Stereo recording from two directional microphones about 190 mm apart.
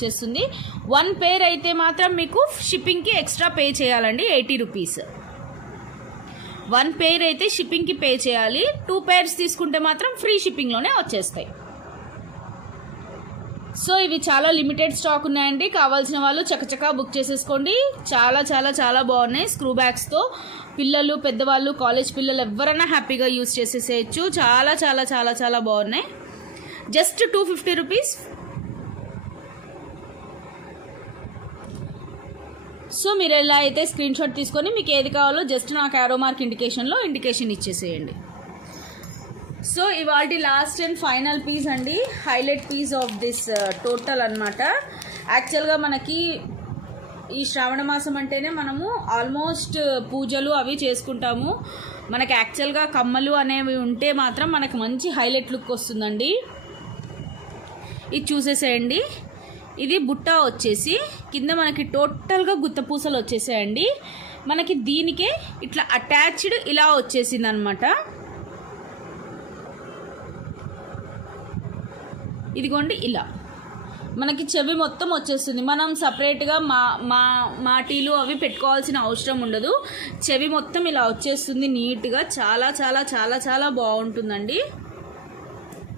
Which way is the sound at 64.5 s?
35° right (ahead or behind).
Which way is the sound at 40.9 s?
20° right (ahead or behind).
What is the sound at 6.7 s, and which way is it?
A woman's voice, 40° right (ahead or behind).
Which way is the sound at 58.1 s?
45° right (ahead or behind).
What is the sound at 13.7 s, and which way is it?
A woman's voice, 25° right (ahead or behind).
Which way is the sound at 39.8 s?
45° right (ahead or behind).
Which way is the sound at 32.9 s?
30° right (ahead or behind).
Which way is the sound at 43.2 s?
15° right (ahead or behind).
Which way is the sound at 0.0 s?
25° right (ahead or behind).